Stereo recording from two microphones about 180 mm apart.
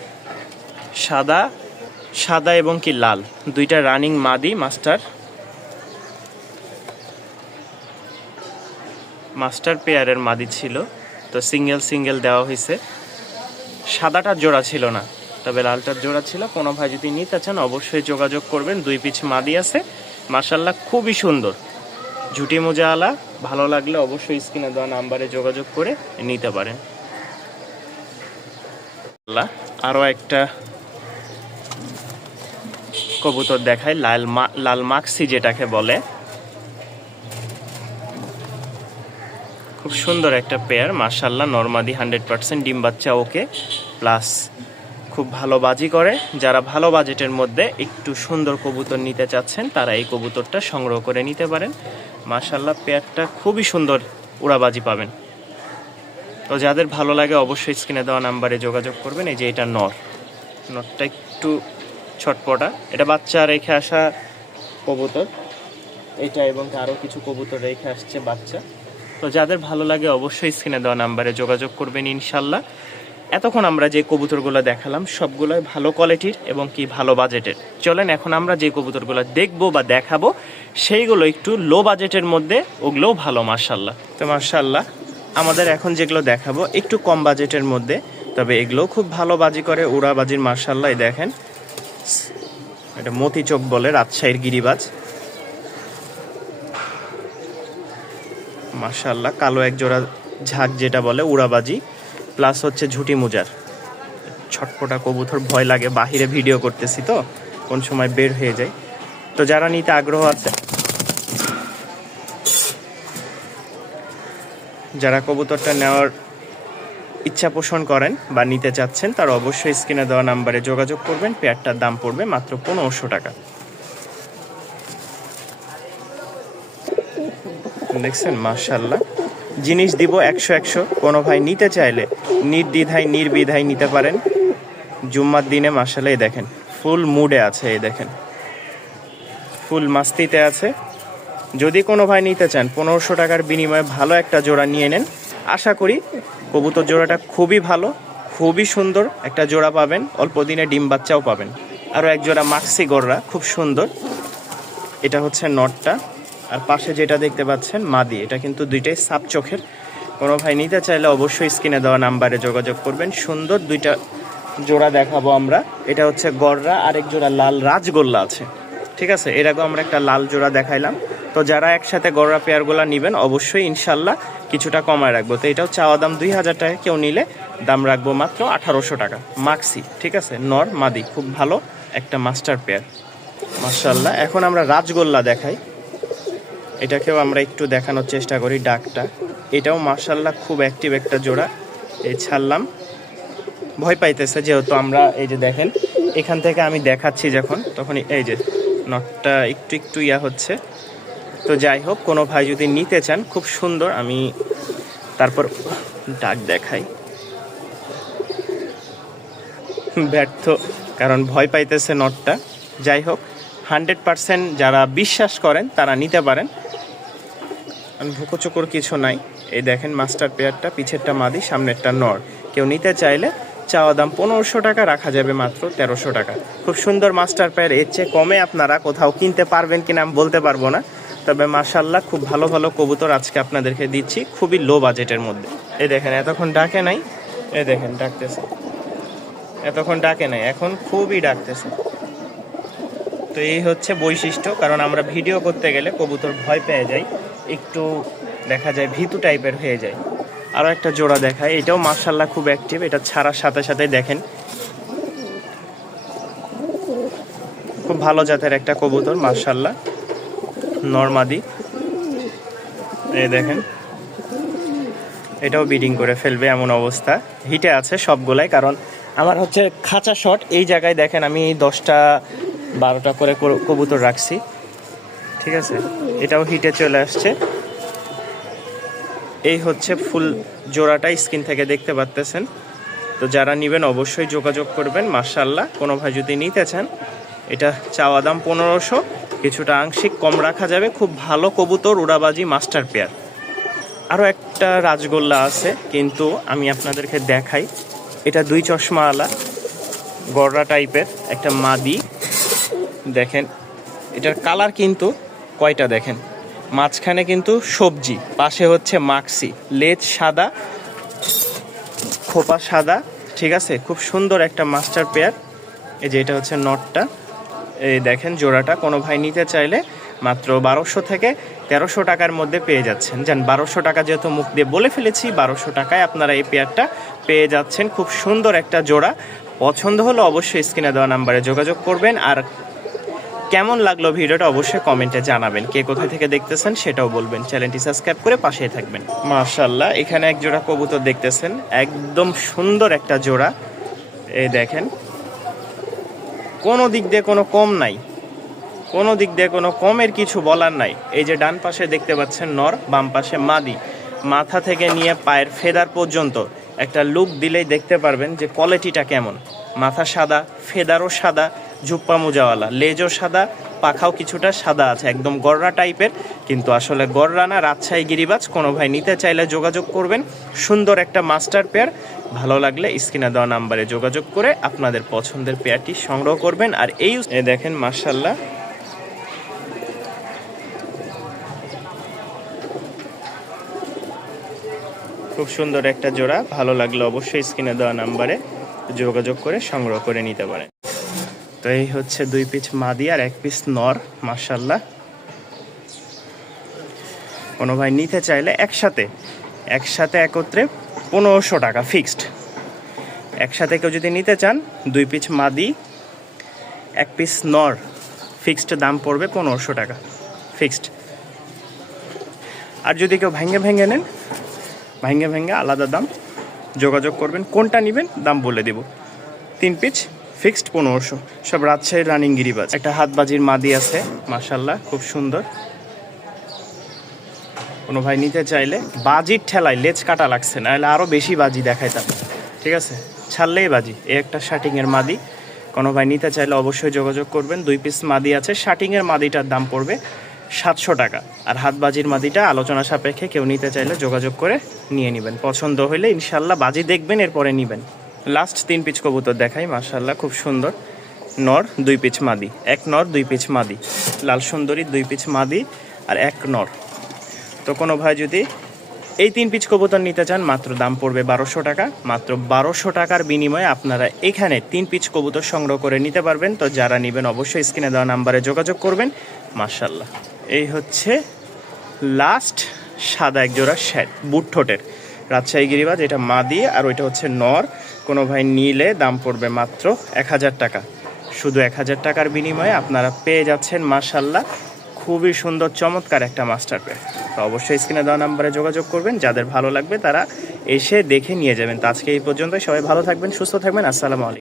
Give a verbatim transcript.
সাদা সাদা এবং কি লাল দুইটা রানিং মাদি মাস্টার মাস্টার পেয়ারের মাদি ছিল, তো সিঙ্গেল সিঙ্গেল দেওয়া হয়েছে। সাদাটার জোড়া ছিল না, তবে লালটার জোড়া ছিল। কোনো ভাই যদি নিতে চান অবশ্যই যোগাযোগ করবেন। দুই পিছ মাদি আছে, মাশাআল্লাহ খুবই সুন্দর, ঝুটি মোজা আলা। ভালো লাগলে অবশ্যই স্ক্রিনে দেওয়া নাম্বারে যোগাযোগ করে নিতে পারেন। আরও একটা কবুতর দেখায়, লাল লাল মাক্সি যেটাকে বলে, খুব সুন্দর একটা পেয়ার মাশাআল্লাহ। নরমাদি হান্ড্রেড পার্সেন্ট ডিম বাচ্চা ওকে, প্লাস খুব ভালো বাজি করে। যারা ভালো বাজেটের মধ্যে একটু সুন্দর কবুতর নিতে চাচ্ছেন তারা এই কবুতরটা সংগ্রহ করে নিতে পারেন। মাশাআল্লাহ পেয়ারটা খুবই সুন্দর উড়াবাজি পাবেন। তো যাদের ভালো লাগে অবশ্যই স্ক্রিনে দেওয়া নাম্বারে যোগাযোগ করবেন। এই যে এটা নর, নরটা একটু ছটপটা, এটা বাচ্চা রেখে আসা কবুতর এটা, এবং আরও কিছু কবুতর রেখে আসছে বাচ্চা। তো যাদের ভালো লাগে অবশ্যই স্ক্রিনে দেওয়া নাম্বারে যোগাযোগ করবেন ইনশাল্লাহ। এতক্ষণ আমরা যে কবুতরগুলো দেখালাম সবগুলোই ভালো কোয়ালিটির এবং কি ভালো বাজেটের। চলেন এখন আমরা যে কবুতরগুলো দেখবো বা দেখাবো সেইগুলো একটু লো বাজেটের মধ্যে, ওগুলোও ভালো মাশাআল্লাহ। তো মাশাআল্লাহ আমাদের এখন যেগুলো দেখাবো একটু কম বাজেটের মধ্যে, তবে এগুলোও খুব ভালো বাজি করে, উড়াবাজির মাশাআল্লাহ। দেখেন এটা মতি চোখ বলে, রাজশাহীর গিরিবাজ মাশাআল্লাহ। কালো এক জোড়া ঝাঁক যেটা বলে উড়াবাজি, প্লাস হচ্ছে ঝুটি মুজার ছটপটা কবুতর। ভয় লাগে, বাহিরে ভিডিও করতেছি তো কোন সময় বের হয়ে যায়। তো যারা নিতে আগ্রহ আছে, যারা কবুতরটা নেওয়ার ইচ্ছা পোষণ করেন বা নিতে চাচ্ছেন তারা অবশ্যই স্ক্রিনে দেওয়া নাম্বারে যোগাযোগ করবেন। পেয়ারটার দাম পড়বে মাত্র পনেরোশো টাকা। দেখছেন মাশাআল্লাহ, জিনিস দিব একশো একশো। কোনো ভাই নিতে চাইলে নির্দ্বিধায় নির্বিধায় নিতে পারেন। জুম্মার দিনে মাশাআল্লাহ দেখেন ফুল মুডে আছে, এই দেখেন ফুল মাস্তিতে আছে। যদি কোনো ভাই নিতে চান পনেরোশো টাকার বিনিময়ে ভালো একটা জোড়া নিয়ে নেন। আশা করি কবুতর জোড়াটা খুবই ভালো, খুবই সুন্দর একটা জোড়া পাবেন, অল্প দিনে ডিম বাচ্চাও পাবেন। আরও এক জোড়া মাক্সি গররা খুব সুন্দর, এটা হচ্ছে নটটা। আর পাশে যেটা দেখতে পাচ্ছেন মাদি, এটা কিন্তু দুইটাই সাপ চোখের। কোনো ভাই নিতে চাইলে অবশ্যই স্ক্রিনে দেওয়া নাম্বারে যোগাযোগ করবেন। সুন্দর দুইটা জোড়া দেখাবো আমরা। এটা হচ্ছে গররা, আরেক জোড়া লাল রাজগোল্লা আছে, ঠিক আছে। এর আগেও আমরা একটা লাল জোড়া দেখাইলাম। তো যারা একসাথে গররা পেয়ারগুলো নেবেন অবশ্যই ইনশাল্লাহ কিছুটা কমায় রাখবো। তো এটাও চাওয়া দাম দুই হাজার টাকা, কেউ নিলে দাম রাখবো মাত্র আঠারোশো টাকা। মাক্সি, ঠিক আছে, নর মাদি, খুব ভালো একটা মাস্টার পেয়ার মাশাআল্লাহ। এখন আমরা রাজগোল্লা দেখাই, এটাকেও আমরা একটু দেখানোর চেষ্টা করি। ডাকটা এটাও মাশাআল্লাহ খুব অ্যাক্টিভ একটা জোড়া। এই ছাড়লাম, ভয় পাইতেছে যেহেতু আমরা, এই যে দেখেন এখান থেকে আমি দেখাচ্ছি যখন, তখন এই যে নটটা একটু একটু ইয়া হচ্ছে। তো যাই হোক, কোনো ভাই যদি নিতে চান খুব সুন্দর, আমি তারপর ডাক দেখাই। ব্যর্থ, কারণ ভয় পাইতেছে নটটা। যাই হোক, হান্ড্রেড পারসেন্ট যারা বিশ্বাস করেন তারা নিতে পারেন, ভুকোচকর কিছু নাই। এই দেখেন মাস্টার পেয়ারটা, পিছেরটা মাদি, সামনেরটা নর। কেউ নিতে চাইলে চাওয়া দাম পনেরোশো টাকা, রাখা যাবে মাত্র তেরোশো টাকা। খুব সুন্দর মাস্টার পেয়ার, এর চেয়ে কমে আপনারা কোথাও কিনতে পারবেন কিনা আমি বলতে পারবো না, তবে মাশাআল্লাহ খুব ভালো ভালো কবুতর আজকে আপনাদেরকে দিচ্ছি খুবই লো বাজেটের মধ্যে। এই দেখেন এতক্ষণ ডাকে নাই, এই দেখেন ডাকতেছে, এতক্ষণ ডাকে নাই, এখন খুবই ডাকতেছে। তো এই হচ্ছে বৈশিষ্ট্য, কারণ আমরা ভিডিও করতে গেলে কবুতর ভয় পেয়ে যায়, একটু দেখা যায় ভীতু টাইপের হয়ে যায়। আরও একটা জোড়া দেখায়, এটাও মাশাআল্লাহ খুব অ্যাক্টিভ। এটা ছাড়ার সাথে সাথে দেখেন খুব ভালো জাতের একটা কবুতর মাশাআল্লাহ, নরমাদি। এই দেখেন এটাও ব্রিডিং করে ফেলবে এমন অবস্থা, হিটে আছে সবগুলাই। কারণ আমার হচ্ছে খাঁচা শট, এই জায়গায় দেখেন আমি দশটা বারোটা করে কবুতর রাখছি, ঠিক আছে। এটাও হিটে চলে আসছে। এই হচ্ছে ফুল জোড়াটা, স্ক্রিন থেকে দেখতে পাচ্তেছেন। তো যারা নেবেন অবশ্যই যোগাযোগ করবেন মাশাআল্লাহ। কোনো ভাই যদি নিতে চান, এটা চাওয়া দাম পনেরোশো, কিছুটা আংশিক কম রাখা যাবে। খুব ভালো কবুতর, উড়াবাজি মাস্টার পেয়ার। আরও একটা রাজগোল্লা আছে, কিন্তু আমি আপনাদেরকে দেখাই। এটা দুই চশমাওয়ালা গররা টাইপের একটা মাদি। দেখেন এটার কালার কিন্তু কয়টা দেখেন, মাঝখানে কিন্তু সবজি, পাশে হচ্ছে মাক্সি, লেজ সাদা, খোপা সাদা, ঠিক আছে। খুব সুন্দর একটা মাস্টার পেয়ার। এই যে এটা হচ্ছে নটটা, এই দেখেন জোড়াটা। কোনো ভাই নিতে চাইলে মাত্র বারোশো থেকে তেরোশো টাকার মধ্যে পেয়ে যাচ্ছেন। যান বারোশো টাকা যেহেতু মুখ দিয়ে বলে ফেলেছি, বারোশো টাকায় আপনারা এই পেয়ারটা পেয়ে যাচ্ছেন। খুব সুন্দর একটা জোড়া। পছন্দ হলে অবশ্যই স্ক্রিনে দেওয়া নাম্বারে যোগাযোগ করবেন। আর কেমন লাগলো ভিডিওটা অবশ্যই কমেন্টে জানাবেন। কে কোথায় থেকে দেখতেছেন সেটাও বলবেন। চ্যানেলটি সাবস্ক্রাইব করে পাশেই থাকবেন। মাশাআল্লাহ, এখানে এক জোড়া কবুতর দেখতেছেন, একদম সুন্দর একটা জোড়া। এই দেখেন কোনো দিক দিয়ে কোনো কম নাই, কোনো দিক দিয়ে কোনো কমের কিছু বলার নাই। এই যে ডান পাশে দেখতে পাচ্ছেন নর, বাম পাশে মাদি। মাথা থেকে নিয়ে পায়ের ফেদার পর্যন্ত একটা লুক দিলেই দেখতে পারবেন যে কোয়ালিটিটা কেমন। মাথা সাদা, ফেদারও সাদা, ঝুপ্পা মোজাওয়ালা, লেজও সাদা, পাখাও কিছুটা সাদা আছে, একদম গররা টাইপের, কিন্তু আসলে গররা না, রাজশাহী গিরিবাজ। কোনো ভাই নিতে চাইলে যোগাযোগ করবেন। সুন্দর একটা মাস্টার পেয়ার। ভালো লাগলে স্ক্রিনে দেওয়া নাম্বারে যোগাযোগ করে আপনাদের পছন্দের পেয়ারটি সংগ্রহ করবেন। আর এই দেখেন মাশাআল্লাহ, খুব সুন্দর একটা জোড়া। ভালো লাগলে অবশ্যই স্ক্রিনে দেওয়া নাম্বারে যোগাযোগ করে সংগ্রহ করে নিতে পারেন। তো এই হচ্ছে দুই পিস মাদি আর এক পিস নর মাশাআল্লাহ। কোনো ভাই নিতে চাইলে একসাথে একসাথে একত্রে পনেরোশো টাকা ফিক্সড। একসাথে কেউ যদি নিতে চান, দুই পিস মাদি এক পিস নর, ফিক্সড দাম পড়বে পনেরোশো টাকা ফিক্সড। আর যদি কেউ ভেঙে ভেঙে নেন, ভেঙে ভেঙে আলাদা দাম। যোগাযোগ করবেন, কোনটা নেবেন দাম বলে দেব। তিন পিস ফিক্সড পনেরোশো, সব রাজশাহীর রানিং গিরিবাজ। একটা হাতবাজির মাদি আছে মাশাআল্লাহ, খুব সুন্দর। কোনো ভাই নিতে চাইলে, বাজির ঠেলায় লেজ কাটা লাগছে, না হলে আরও বেশি বাজি দেখাইতাম, ঠিক আছে। ছাড়লেই বাজি। এই একটা শার্টিংয়ের মাদি। কোনো ভাই নিতে চাইলে অবশ্যই যোগাযোগ করবেন। দুই পিস মাদি আছে। শার্টিংয়ের মাদিটার দাম পড়বে সাতশো টাকা। আর হাতবাজির মাদিটা আলোচনা সাপেক্ষে কেউ নিতে চাইলে যোগাযোগ করে নিয়ে নেবেন। পছন্দ হলে ইনশাল্লাহ বাজি দেখবেন, এরপরে নেবেন। লাস্ট তিন পিচ কবুতর দেখাই মাশাআল্লাহ, খুব সুন্দর। নর দুই পিচ মাদি, এক নর দুই পিচ মাদি, লাল সুন্দরী দুই পিচ মাদি আর এক নর। তো কোনো ভাই যদি এই তিন পিচ কবুতর নিতে চান, মাত্র দাম পড়বে বারোশো টাকা। মাত্র বারোশো টাকার বিনিময়ে আপনারা এখানে তিন পিচ কবুতর সংগ্রহ করে নিতে পারবেন। তো যারা নেবেন অবশ্যই স্ক্রিনে দেওয়া নাম্বারে যোগাযোগ করবেন মাশাআল্লাহ। এই হচ্ছে লাস্ট সাদা এক জোড়া শ্যাট বুট ঠোঁটের রাজশাহী গিরিবাজ। এটা মাদি আর ওইটা হচ্ছে নর। কোনো ভাই নিলে দাম পড়বে মাত্র এক হাজার টাকা। শুধু এক হাজার টাকার বিনিময়ে আপনারা পেয়ে যাচ্ছেন মাশাআল্লাহ খুবই সুন্দর চমৎকার একটা মাস্টার পেয়ার। তো অবশ্যই স্ক্রিনে দেওয়া নাম্বারে যোগাযোগ করবেন। যাদের ভালো লাগবে তারা এসে দেখে নিয়ে যাবেন। তো আজকে এই পর্যন্তই। সবাই ভালো থাকবেন, সুস্থ থাকবেন। আসসালামু আলাইকুম।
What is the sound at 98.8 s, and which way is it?
Speech, 5° left (ahead or behind).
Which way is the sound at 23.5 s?
15° left (ahead or behind).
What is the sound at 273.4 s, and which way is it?
Speech, 25° left (ahead or behind).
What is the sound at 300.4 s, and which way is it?
A man's voice, 5° left (ahead or behind).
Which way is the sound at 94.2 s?
5° left (ahead or behind).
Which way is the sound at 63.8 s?
15° left (ahead or behind).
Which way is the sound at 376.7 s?
5° left (ahead or behind).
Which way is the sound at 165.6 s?
15° left (ahead or behind).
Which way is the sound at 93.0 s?
5° left (ahead or behind).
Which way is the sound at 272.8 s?
40° left (ahead or behind).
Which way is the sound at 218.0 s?
5° left (ahead or behind).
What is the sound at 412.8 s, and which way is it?
Speech, 5° left (ahead or behind).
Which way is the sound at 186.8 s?
Centre (ahead or behind).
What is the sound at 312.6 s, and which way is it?
A man's voice, centre (ahead or behind).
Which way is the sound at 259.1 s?
Centre (ahead or behind).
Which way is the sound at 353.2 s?
Centre (ahead or behind).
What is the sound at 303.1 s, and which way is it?
A man's voice, centre (ahead or behind).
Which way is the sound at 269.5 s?
35° left (ahead or behind).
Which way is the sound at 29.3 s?
Centre (ahead or behind).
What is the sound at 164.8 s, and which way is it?
A man's voice, 25° left (ahead or behind).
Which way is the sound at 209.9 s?
5° right (ahead or behind).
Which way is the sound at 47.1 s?
5° left (ahead or behind).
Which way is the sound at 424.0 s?
Centre (ahead or behind).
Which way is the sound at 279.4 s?
5° left (ahead or behind).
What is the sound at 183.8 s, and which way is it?
A man's voice, centre (ahead or behind).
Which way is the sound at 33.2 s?
5° right (ahead or behind).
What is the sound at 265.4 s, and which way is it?
Speech, 5° left (ahead or behind).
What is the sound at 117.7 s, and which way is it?
Speech, centre (ahead or behind).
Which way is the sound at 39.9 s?
5° right (ahead or behind).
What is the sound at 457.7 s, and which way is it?
Speech, 5° left (ahead or behind).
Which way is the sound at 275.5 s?
15° left (ahead or behind).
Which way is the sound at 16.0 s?
20° left (ahead or behind).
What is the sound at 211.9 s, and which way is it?
Speech, centre (ahead or behind).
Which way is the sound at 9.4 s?
Centre (ahead or behind).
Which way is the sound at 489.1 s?
5° left (ahead or behind).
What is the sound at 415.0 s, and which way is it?
A man's voice, centre (ahead or behind).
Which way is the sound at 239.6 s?
Centre (ahead or behind).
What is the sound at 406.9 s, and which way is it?
Speech, 10° left (ahead or behind).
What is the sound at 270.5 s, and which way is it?
Speech, 15° left (ahead or behind).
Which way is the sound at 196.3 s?
5° right (ahead or behind).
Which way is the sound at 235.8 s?
Centre (ahead or behind).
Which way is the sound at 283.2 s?
Centre (ahead or behind).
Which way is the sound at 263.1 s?
5° left (ahead or behind).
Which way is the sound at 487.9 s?
5° right (ahead or behind).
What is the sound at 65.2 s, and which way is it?
A man's voice, 25° left (ahead or behind).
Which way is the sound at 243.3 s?
Centre (ahead or behind).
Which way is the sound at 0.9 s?
Centre (ahead or behind).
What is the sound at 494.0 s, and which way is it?
Speech, 5° left (ahead or behind).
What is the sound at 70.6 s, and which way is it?
Speech, centre (ahead or behind).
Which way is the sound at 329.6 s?
10° left (ahead or behind).